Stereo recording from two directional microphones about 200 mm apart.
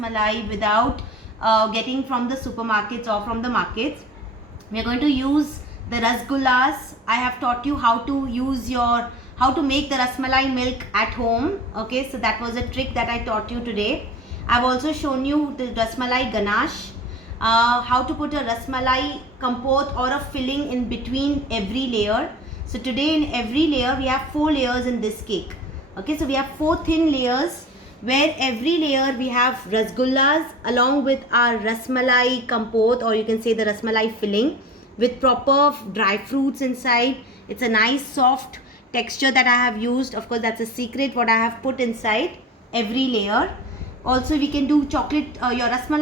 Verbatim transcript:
malai without uh, getting from the supermarkets or from the markets. We are going to use the rasgullas. I have taught you how to use your how to make the rasmalai milk at home. Okay, so that was a trick that I taught you today. I've also shown you the rasmalai ganache, uh, how to put a rasmalai compote or a filling in between every layer. So today in every layer we have four layers in this cake. Okay, so we have four thin layers where every layer we have rasgullas along with our rasmalai compote, or you can say the rasmalai filling, with proper dry fruits inside. It's a nice soft texture that I have used. Of course, that's a secret what I have put inside every layer. Also, we can do chocolate, uh, your rasmalai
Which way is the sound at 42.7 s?
25° left (ahead or behind).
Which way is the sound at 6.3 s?
5° right (ahead or behind).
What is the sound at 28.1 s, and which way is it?
A woman's voice, 35° left (ahead or behind).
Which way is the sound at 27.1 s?
15° left (ahead or behind).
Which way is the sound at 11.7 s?
Centre (ahead or behind).